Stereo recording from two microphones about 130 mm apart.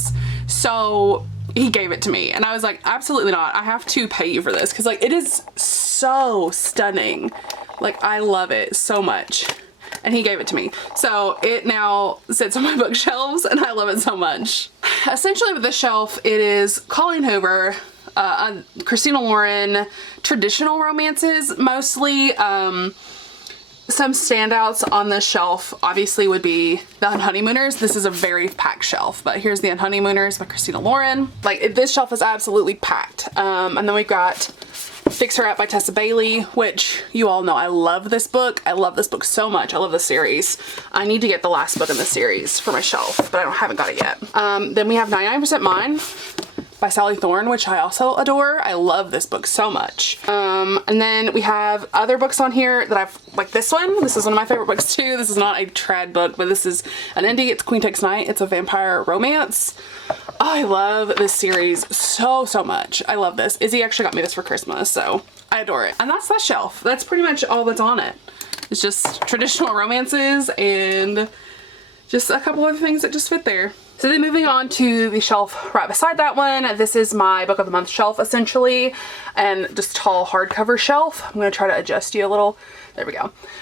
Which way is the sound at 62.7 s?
40° right (ahead or behind).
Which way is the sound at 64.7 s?
35° right (ahead or behind).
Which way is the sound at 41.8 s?
35° right (ahead or behind).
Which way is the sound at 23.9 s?
30° right (ahead or behind).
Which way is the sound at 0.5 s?
45° right (ahead or behind).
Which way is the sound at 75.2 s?
10° left (ahead or behind).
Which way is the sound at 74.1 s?
35° left (ahead or behind).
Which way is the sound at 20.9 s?
45° right (ahead or behind).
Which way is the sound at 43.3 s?
25° right (ahead or behind).